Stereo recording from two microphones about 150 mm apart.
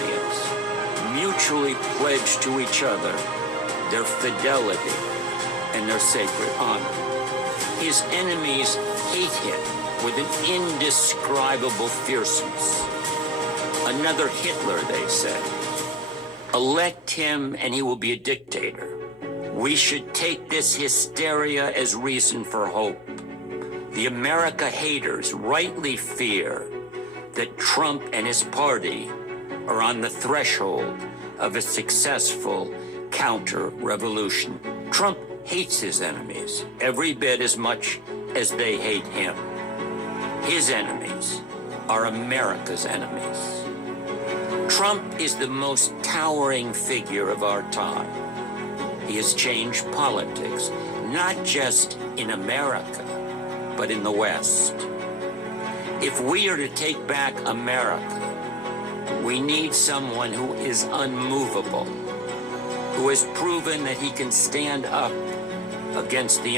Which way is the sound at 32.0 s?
30° right (ahead or behind).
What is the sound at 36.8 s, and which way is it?
Speech, 25° right (ahead or behind).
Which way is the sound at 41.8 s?
25° right (ahead or behind).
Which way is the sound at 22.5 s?
30° right (ahead or behind).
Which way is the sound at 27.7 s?
25° right (ahead or behind).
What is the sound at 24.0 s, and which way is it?
Speech, 25° right (ahead or behind).